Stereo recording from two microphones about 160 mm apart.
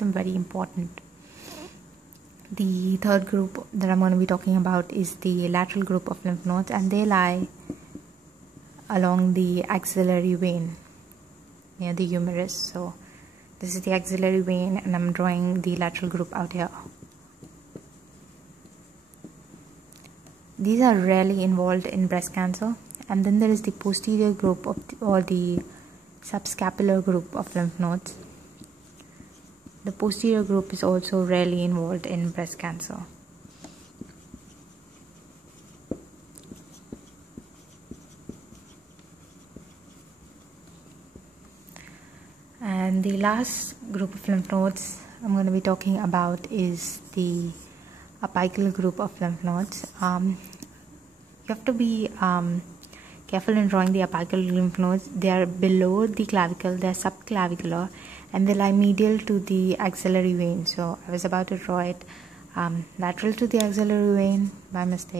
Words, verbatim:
very important. The third group that I'm going to be talking about is the lateral group of lymph nodes, and they lie along the axillary vein near the humerus. So this is the axillary vein, and I'm drawing the lateral group out here. These are rarely involved in breast cancer. And then there is the posterior group of the, or the subscapular group of lymph nodes. The posterior group is also rarely involved in breast cancer. And the last group of lymph nodes I'm going to be talking about is the apical group of lymph nodes. Um, you have to be um, careful in drawing the apical lymph nodes. They are below the clavicle, they are subclavicular, and they lie medial to the axillary vein. So I was about to draw it um, lateral to the axillary vein by mistake.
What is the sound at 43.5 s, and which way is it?
Speech, 10° right (ahead or behind).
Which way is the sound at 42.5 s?
10° right (ahead or behind).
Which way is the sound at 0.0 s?
15° right (ahead or behind).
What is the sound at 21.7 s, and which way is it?
A woman's voice, 15° right (ahead or behind).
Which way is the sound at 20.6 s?
20° right (ahead or behind).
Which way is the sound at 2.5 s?
15° right (ahead or behind).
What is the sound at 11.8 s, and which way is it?
A woman's voice, 20° right (ahead or behind).